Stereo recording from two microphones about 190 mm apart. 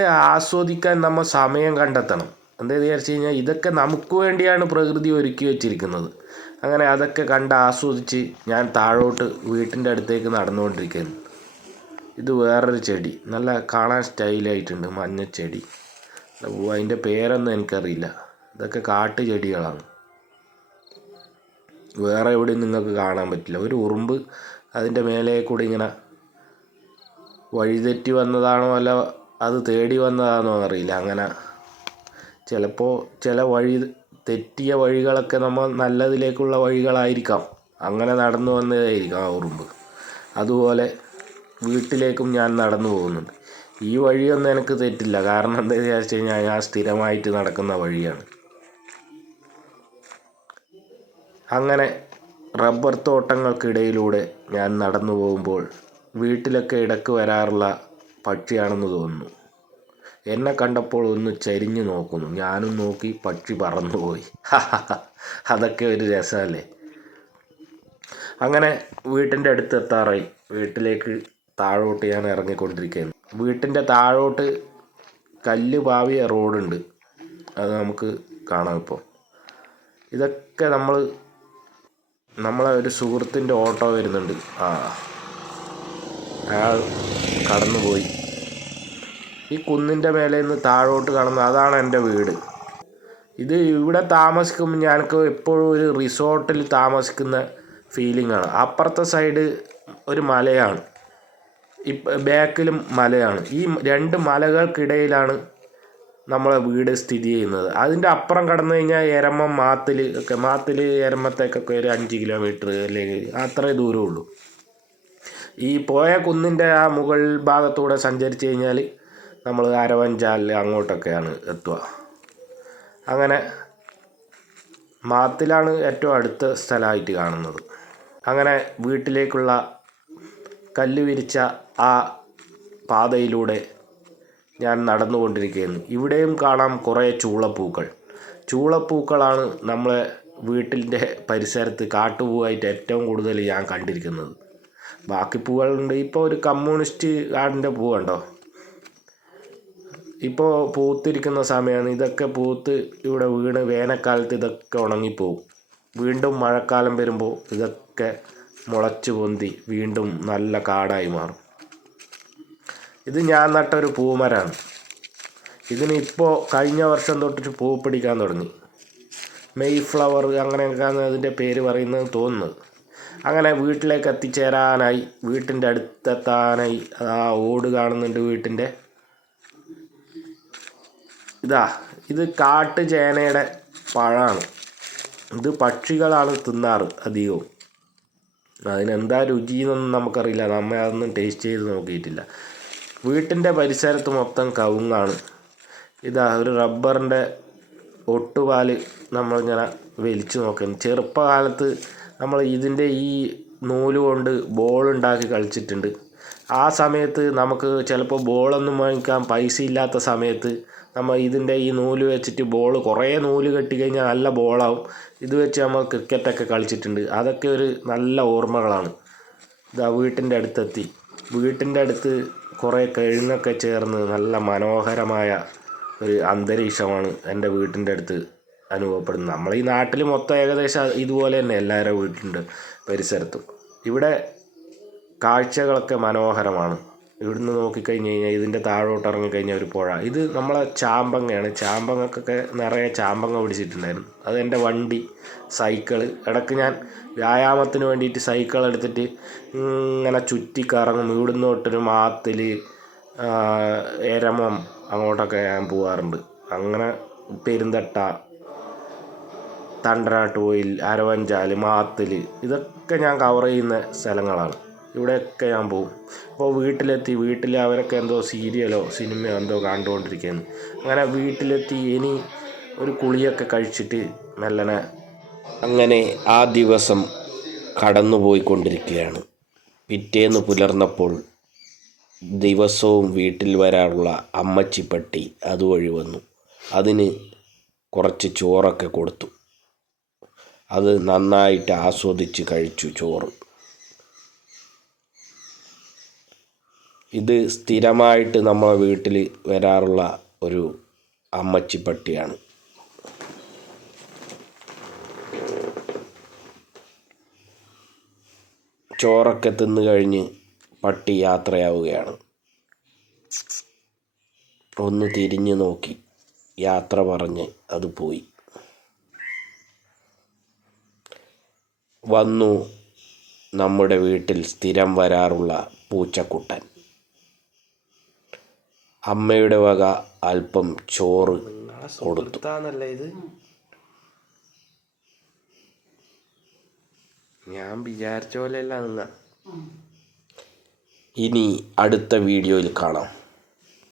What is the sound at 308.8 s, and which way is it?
Speech, 30° right (ahead or behind).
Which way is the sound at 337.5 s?
5° left (ahead or behind).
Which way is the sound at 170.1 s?
10° right (ahead or behind).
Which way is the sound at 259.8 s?
15° right (ahead or behind).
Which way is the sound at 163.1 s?
15° right (ahead or behind).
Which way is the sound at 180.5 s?
65° right (ahead or behind).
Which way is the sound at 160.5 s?
15° right (ahead or behind).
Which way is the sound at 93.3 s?
20° right (ahead or behind).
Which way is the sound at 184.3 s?
65° right (ahead or behind).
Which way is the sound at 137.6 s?
20° right (ahead or behind).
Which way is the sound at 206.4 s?
20° right (ahead or behind).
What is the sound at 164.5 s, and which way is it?
Crumpling, 65° right (ahead or behind).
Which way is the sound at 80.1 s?
20° right (ahead or behind).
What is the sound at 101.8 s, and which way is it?
Speech, 20° right (ahead or behind).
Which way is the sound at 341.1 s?
30° right (ahead or behind).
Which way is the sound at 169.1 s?
55° right (ahead or behind).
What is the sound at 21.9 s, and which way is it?
Speech, 20° right (ahead or behind).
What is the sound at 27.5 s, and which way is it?
Speech, 20° right (ahead or behind).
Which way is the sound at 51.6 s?
20° right (ahead or behind).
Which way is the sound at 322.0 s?
30° right (ahead or behind).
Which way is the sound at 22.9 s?
20° right (ahead or behind).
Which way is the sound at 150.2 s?
15° right (ahead or behind).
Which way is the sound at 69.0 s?
20° right (ahead or behind).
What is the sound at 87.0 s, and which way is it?
Vehicle, 30° right (ahead or behind).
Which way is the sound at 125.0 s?
20° right (ahead or behind).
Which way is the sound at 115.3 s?
20° right (ahead or behind).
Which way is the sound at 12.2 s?
20° right (ahead or behind).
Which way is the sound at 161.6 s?
55° right (ahead or behind).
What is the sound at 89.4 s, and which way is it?
Speech, 25° right (ahead or behind).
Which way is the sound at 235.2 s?
20° right (ahead or behind).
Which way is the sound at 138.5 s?
20° right (ahead or behind).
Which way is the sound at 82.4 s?
10° right (ahead or behind).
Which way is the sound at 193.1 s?
15° right (ahead or behind).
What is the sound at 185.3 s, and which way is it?
Speech, 10° right (ahead or behind).